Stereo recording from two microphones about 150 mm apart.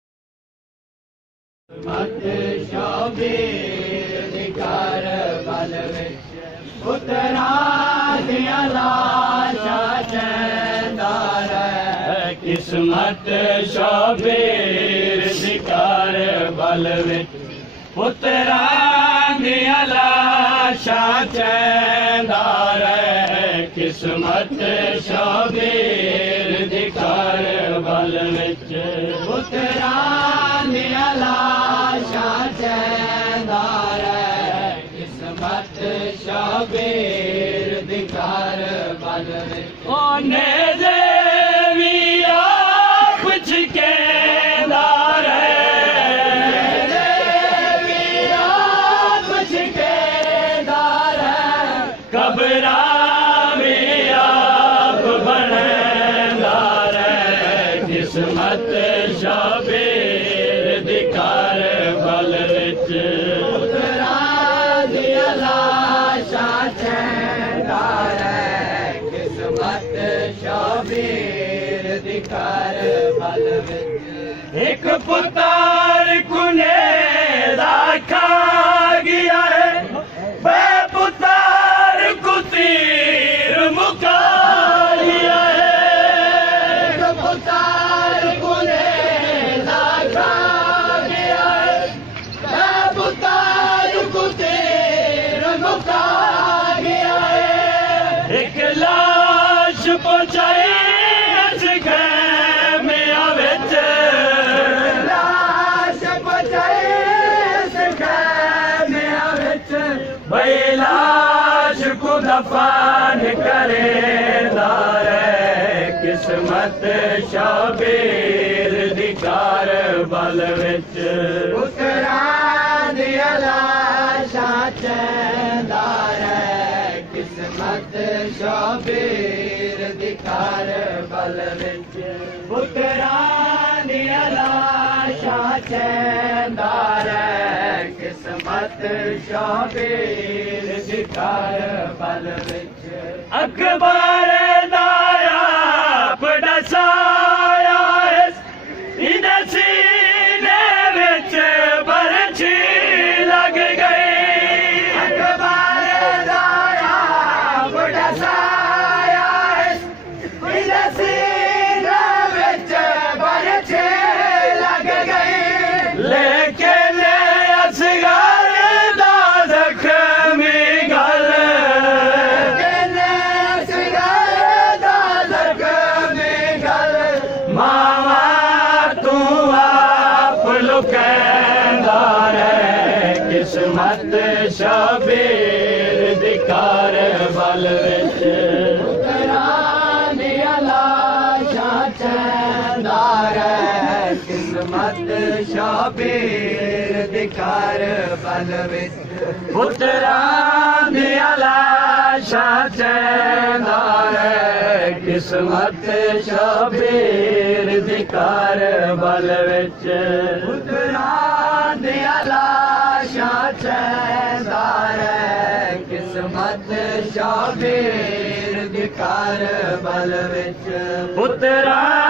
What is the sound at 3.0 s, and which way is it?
Mantra, 20° left (ahead or behind).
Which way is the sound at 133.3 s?
45° right (ahead or behind).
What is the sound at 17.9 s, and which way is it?
Mantra, 25° left (ahead or behind).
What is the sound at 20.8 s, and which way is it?
Chant, 20° left (ahead or behind).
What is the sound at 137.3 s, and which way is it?
Carnatic music, 10° right (ahead or behind).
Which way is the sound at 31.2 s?
20° left (ahead or behind).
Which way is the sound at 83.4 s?
25° left (ahead or behind).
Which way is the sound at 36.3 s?
30° left (ahead or behind).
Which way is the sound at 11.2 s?
25° left (ahead or behind).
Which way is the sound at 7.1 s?
25° left (ahead or behind).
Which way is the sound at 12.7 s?
45° left (ahead or behind).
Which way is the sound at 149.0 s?
25° left (ahead or behind).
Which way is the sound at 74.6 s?
20° right (ahead or behind).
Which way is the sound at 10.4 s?
15° left (ahead or behind).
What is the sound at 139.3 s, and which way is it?
Mantra, 5° left (ahead or behind).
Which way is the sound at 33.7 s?
30° left (ahead or behind).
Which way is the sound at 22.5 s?
35° left (ahead or behind).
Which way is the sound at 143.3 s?
20° left (ahead or behind).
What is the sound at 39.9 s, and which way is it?
Chant, 25° left (ahead or behind).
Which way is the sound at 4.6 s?
25° left (ahead or behind).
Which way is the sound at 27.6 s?
35° left (ahead or behind).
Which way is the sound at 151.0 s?
15° left (ahead or behind).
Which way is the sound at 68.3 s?
Centre (ahead or behind).